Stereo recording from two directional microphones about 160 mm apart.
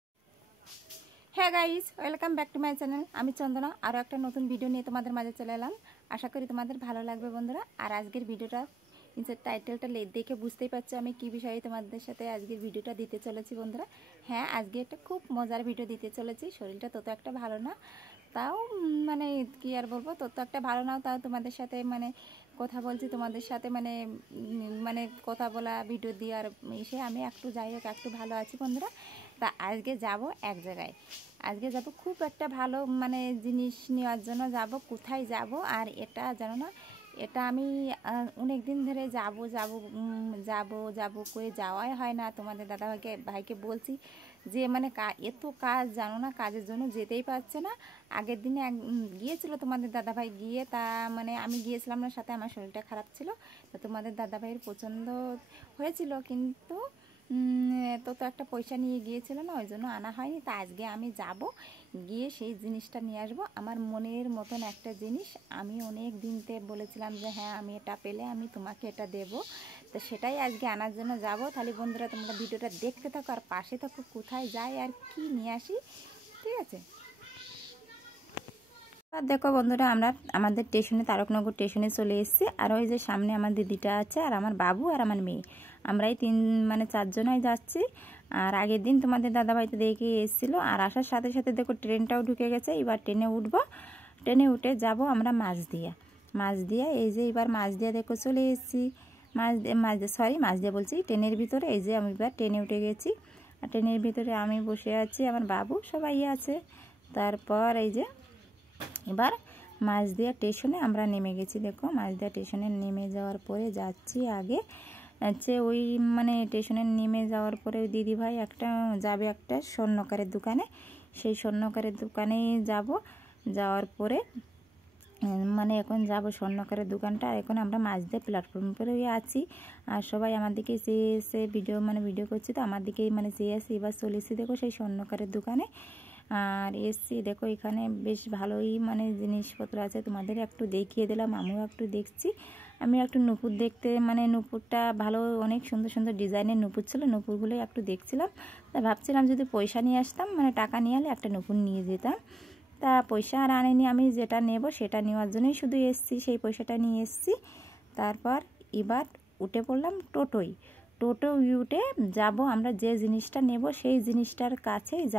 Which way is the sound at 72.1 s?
35° right (ahead or behind).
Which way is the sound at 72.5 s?
15° right (ahead or behind).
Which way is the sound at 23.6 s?
25° right (ahead or behind).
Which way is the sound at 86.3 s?
Centre (ahead or behind).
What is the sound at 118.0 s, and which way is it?
Speech, 15° left (ahead or behind).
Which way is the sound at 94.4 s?
10° left (ahead or behind).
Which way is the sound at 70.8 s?
20° right (ahead or behind).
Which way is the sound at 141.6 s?
15° left (ahead or behind).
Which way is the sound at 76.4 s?
25° right (ahead or behind).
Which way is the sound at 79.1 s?
20° left (ahead or behind).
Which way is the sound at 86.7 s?
10° left (ahead or behind).